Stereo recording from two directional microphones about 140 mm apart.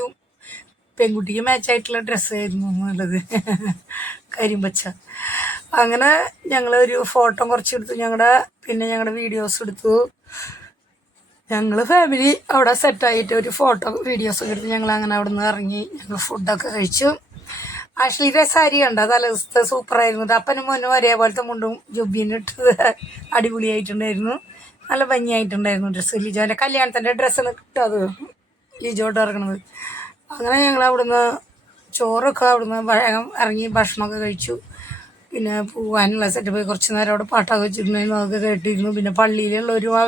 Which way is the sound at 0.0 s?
15° left (ahead or behind).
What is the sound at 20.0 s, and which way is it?
Speech, 20° left (ahead or behind).